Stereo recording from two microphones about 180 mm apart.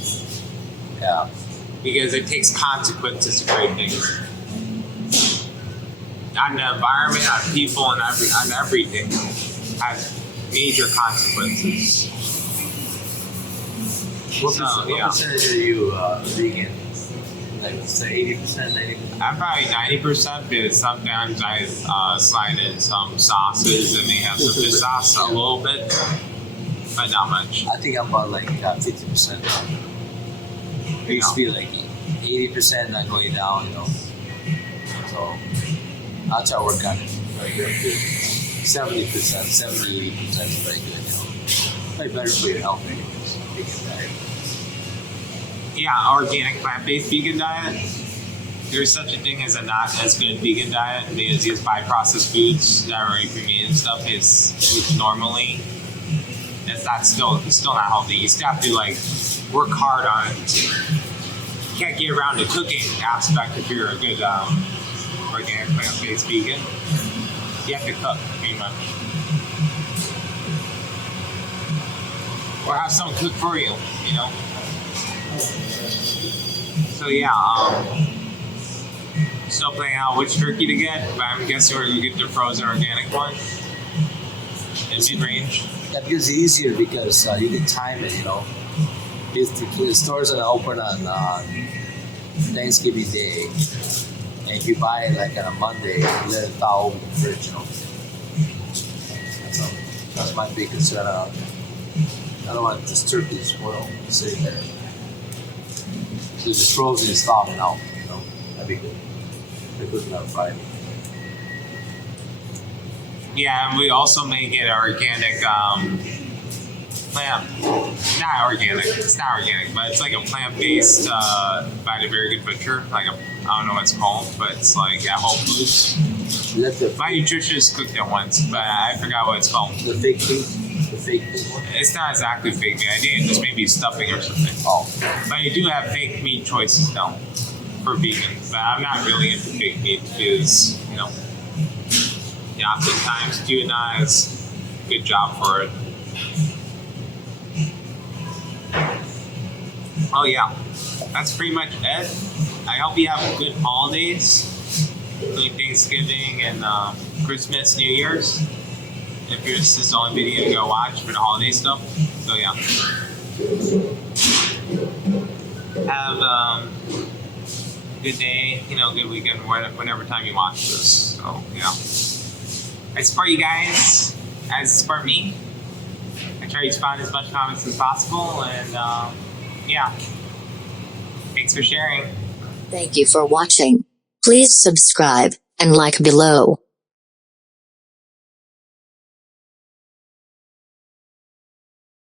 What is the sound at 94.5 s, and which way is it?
Speech, 20° left (ahead or behind).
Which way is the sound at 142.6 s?
Centre (ahead or behind).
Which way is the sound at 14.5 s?
10° right (ahead or behind).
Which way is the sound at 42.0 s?
15° left (ahead or behind).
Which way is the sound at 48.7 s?
10° right (ahead or behind).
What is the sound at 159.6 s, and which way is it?
Speech, 5° right (ahead or behind).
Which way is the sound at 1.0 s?
20° left (ahead or behind).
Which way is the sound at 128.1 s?
10° right (ahead or behind).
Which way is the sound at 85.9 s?
15° left (ahead or behind).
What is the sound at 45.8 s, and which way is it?
A man's voice, 5° right (ahead or behind).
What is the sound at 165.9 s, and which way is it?
Speech, 10° right (ahead or behind).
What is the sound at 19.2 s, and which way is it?
A man's voice, 5° right (ahead or behind).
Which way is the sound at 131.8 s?
5° right (ahead or behind).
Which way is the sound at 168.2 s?
10° right (ahead or behind).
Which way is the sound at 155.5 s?
10° right (ahead or behind).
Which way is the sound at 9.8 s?
5° right (ahead or behind).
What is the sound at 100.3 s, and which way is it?
Speech, 15° left (ahead or behind).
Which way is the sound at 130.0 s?
20° left (ahead or behind).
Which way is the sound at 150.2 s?
Centre (ahead or behind).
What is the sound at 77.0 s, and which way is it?
A man's voice, centre (ahead or behind).